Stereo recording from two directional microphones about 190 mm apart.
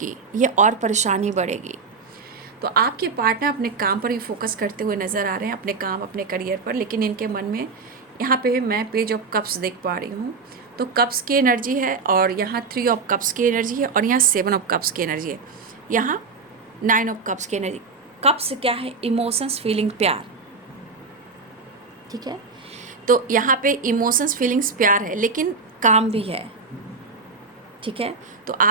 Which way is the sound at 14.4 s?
50° right (ahead or behind).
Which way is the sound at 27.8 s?
30° right (ahead or behind).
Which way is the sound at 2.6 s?
55° right (ahead or behind).